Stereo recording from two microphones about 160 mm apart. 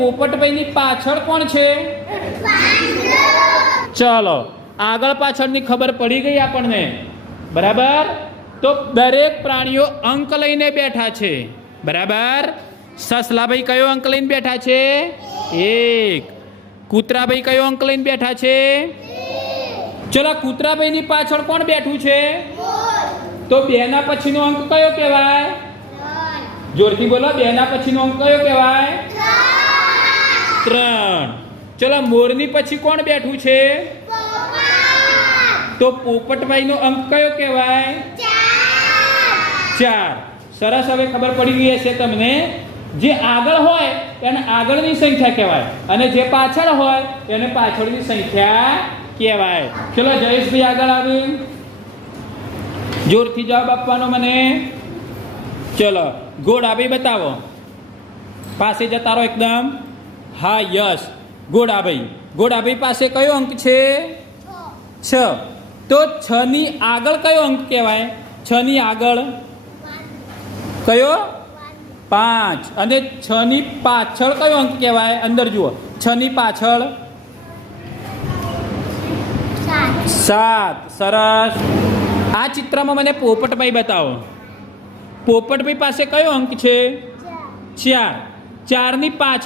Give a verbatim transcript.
પોપટભાઈની પાછળ કોણ છે? ચલો આગળ પાછળની ખબર પડી ગઈ આપણને, બરાબર? તો દરેક પ્રાણીઓ અંક લઈને બેઠા છે, બરાબર? સસલાભાઈ કયો અંક લઈને બેઠા છે? એક. કૂતરાભાઈ કયો અંક લઈને બેઠા છે? ચલો કૂતરાભાઈની પાછળ કોણ બેઠું છે? તો બે ના પછીનો અંક કયો કહેવાય? જોરથી બોલો, બે ના પછીનો અંક કયો કહેવાય? ત્રણ. ચલો મોરની પછી કોણ બેઠું છે? તો પોપટભાઈનો અંક કયો કહેવાય? ચાર. સરસ, હવે ખબર પડી ગઈ હશે તમને. જે આગળ હોય એને આગળની સંખ્યા કહેવાય અને જે પાછળ હોય એને પાછળની સંખ્યા કહેવાય. ચલો જયેશભાઈ આગળ આવી, જોરથી જવાબ આપવાનો મને. ચલો ગોડાભાઈ બતાવો, પાસે જતા રહો એકદમ. હા યસ, ગોડાભાઈ. ગોડાભાઈ પાસે કયો અંક છે? છ. તો છ ની આગળ કયો અંક કહેવાય? છ ની આગળ કયો? પાંચ. અને છ ની પાછળ કયો અંક કહેવાય? અંદર જુઓ, છ ની પાછળ સાત. સરસ. આ ચિત્રમાં મને પોપટભાઈ બતાવો. પોપટભાઈ પાસે કયો અંક છે? ચાર. ચાર ની પાછળ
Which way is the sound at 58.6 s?
45° left (ahead or behind).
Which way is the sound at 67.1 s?
30° left (ahead or behind).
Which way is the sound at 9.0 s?
35° left (ahead or behind).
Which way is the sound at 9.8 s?
65° left (ahead or behind).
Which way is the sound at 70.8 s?
20° left (ahead or behind).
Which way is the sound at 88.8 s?
50° left (ahead or behind).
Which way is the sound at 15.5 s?
55° left (ahead or behind).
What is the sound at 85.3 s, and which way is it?
Speech, 55° left (ahead or behind).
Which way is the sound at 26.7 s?
40° left (ahead or behind).